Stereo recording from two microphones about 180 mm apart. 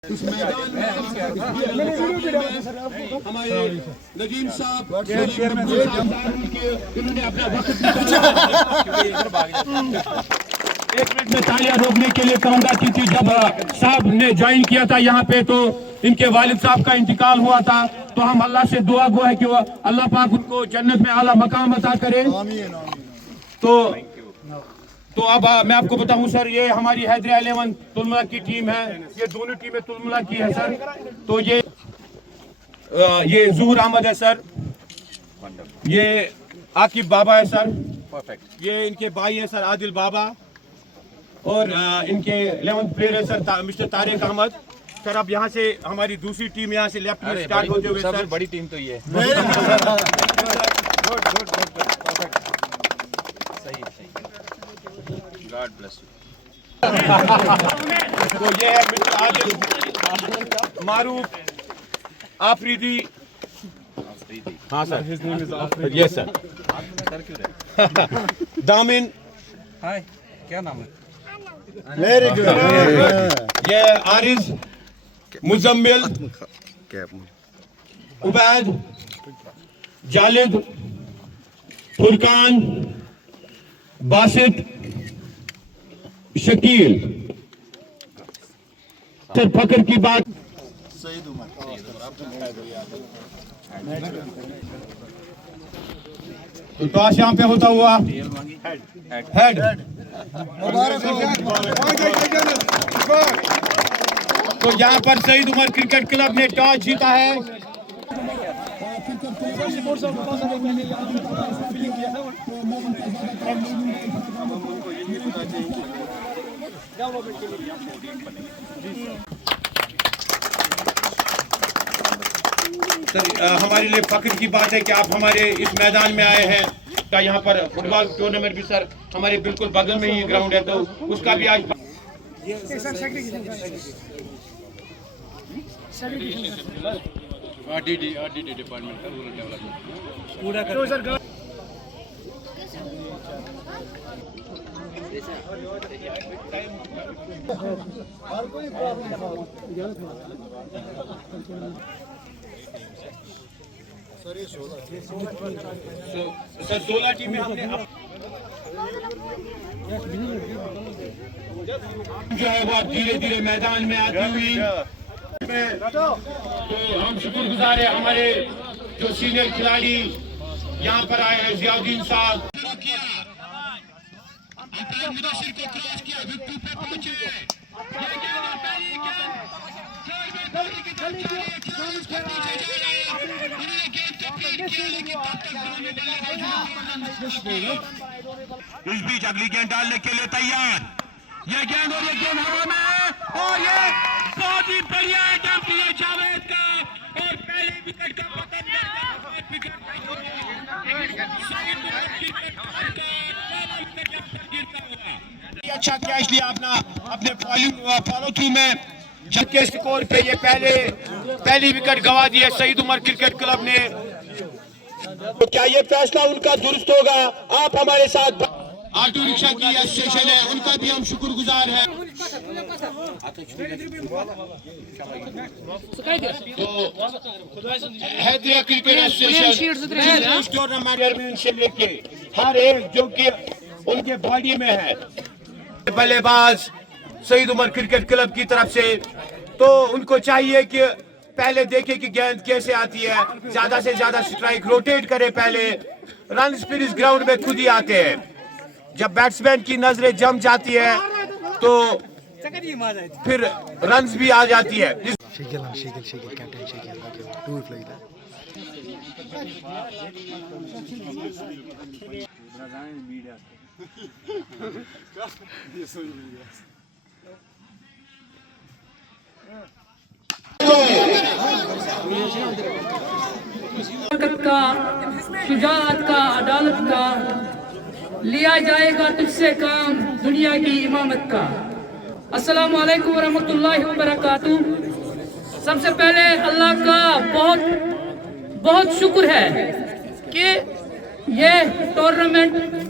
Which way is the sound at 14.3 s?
30° right (ahead or behind).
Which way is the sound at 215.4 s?
45° right (ahead or behind).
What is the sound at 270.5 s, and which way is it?
Chatter, 65° right (ahead or behind).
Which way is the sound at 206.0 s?
75° right (ahead or behind).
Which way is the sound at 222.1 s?
70° right (ahead or behind).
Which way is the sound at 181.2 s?
70° right (ahead or behind).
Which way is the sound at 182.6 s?
75° right (ahead or behind).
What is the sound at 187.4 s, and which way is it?
A man's voice, 70° right (ahead or behind).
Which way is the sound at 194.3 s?
35° right (ahead or behind).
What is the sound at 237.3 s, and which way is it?
A man's voice, 65° right (ahead or behind).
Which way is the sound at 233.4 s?
55° right (ahead or behind).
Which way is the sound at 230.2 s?
25° right (ahead or behind).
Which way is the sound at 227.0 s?
55° right (ahead or behind).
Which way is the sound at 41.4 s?
25° left (ahead or behind).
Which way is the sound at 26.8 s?
10° left (ahead or behind).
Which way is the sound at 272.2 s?
50° right (ahead or behind).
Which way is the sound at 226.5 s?
65° right (ahead or behind).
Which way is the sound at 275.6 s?
Centre (ahead or behind).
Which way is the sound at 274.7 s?
75° right (ahead or behind).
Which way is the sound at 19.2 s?
15° right (ahead or behind).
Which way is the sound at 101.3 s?
75° right (ahead or behind).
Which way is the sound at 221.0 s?
55° right (ahead or behind).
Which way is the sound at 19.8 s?
25° right (ahead or behind).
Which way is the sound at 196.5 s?
90° right.